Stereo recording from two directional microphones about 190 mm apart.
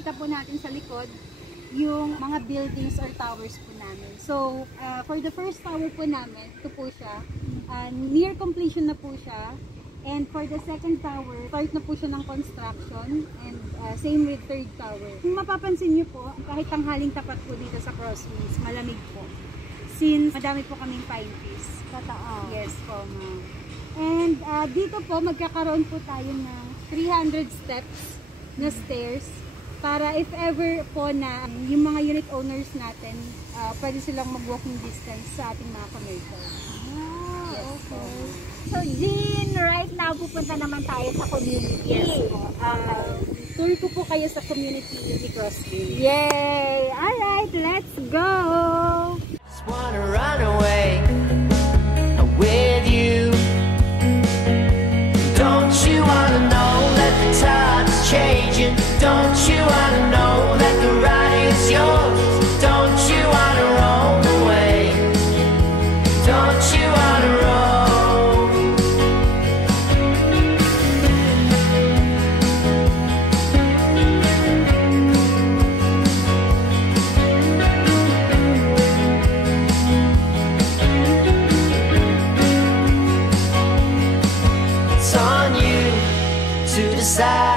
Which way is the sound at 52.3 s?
Centre (ahead or behind).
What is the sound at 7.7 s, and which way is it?
Speech, 20° right (ahead or behind).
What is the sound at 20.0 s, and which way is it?
Speech, 15° right (ahead or behind).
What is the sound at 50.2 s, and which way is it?
Music, centre (ahead or behind).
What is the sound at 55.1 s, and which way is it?
Music, centre (ahead or behind).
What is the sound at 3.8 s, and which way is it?
Speech, 20° right (ahead or behind).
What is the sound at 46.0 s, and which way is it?
Speech, 10° left (ahead or behind).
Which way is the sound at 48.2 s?
Centre (ahead or behind).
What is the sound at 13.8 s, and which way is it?
Speech, 15° right (ahead or behind).